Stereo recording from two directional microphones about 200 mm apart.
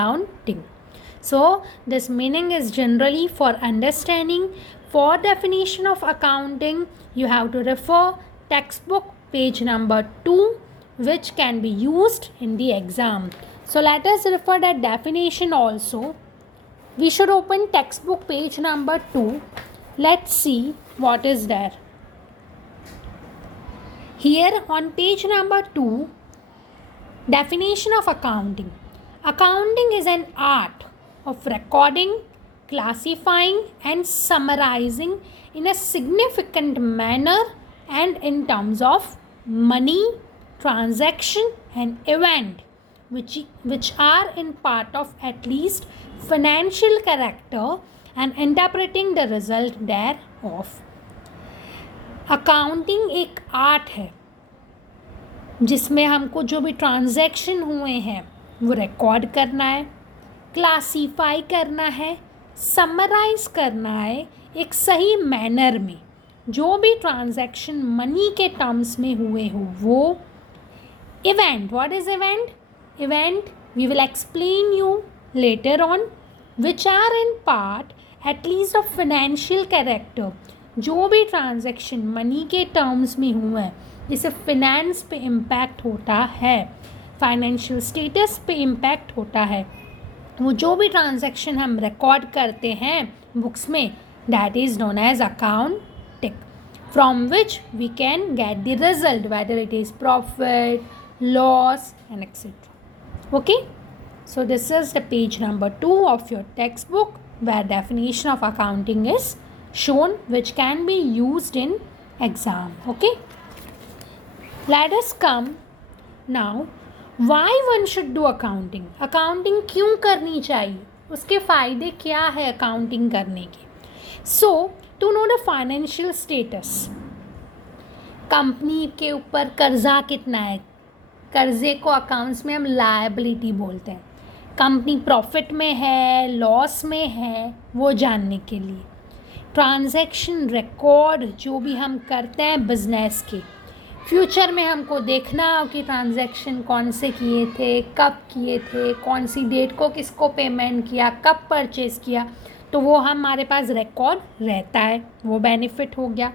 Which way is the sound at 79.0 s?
25° left (ahead or behind).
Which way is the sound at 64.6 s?
15° left (ahead or behind).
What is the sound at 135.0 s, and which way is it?
A woman's voice, 25° left (ahead or behind).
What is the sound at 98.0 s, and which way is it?
A woman's voice, 25° left (ahead or behind).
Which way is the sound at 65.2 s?
25° left (ahead or behind).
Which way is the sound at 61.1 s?
30° left (ahead or behind).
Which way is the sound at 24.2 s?
30° left (ahead or behind).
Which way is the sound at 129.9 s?
25° left (ahead or behind).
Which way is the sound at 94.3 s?
25° left (ahead or behind).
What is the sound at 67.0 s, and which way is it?
A woman's voice, 25° left (ahead or behind).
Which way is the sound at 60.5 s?
20° left (ahead or behind).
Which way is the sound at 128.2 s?
15° left (ahead or behind).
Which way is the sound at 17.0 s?
20° left (ahead or behind).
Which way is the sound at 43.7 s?
30° left (ahead or behind).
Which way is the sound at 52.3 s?
25° left (ahead or behind).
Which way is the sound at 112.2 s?
20° left (ahead or behind).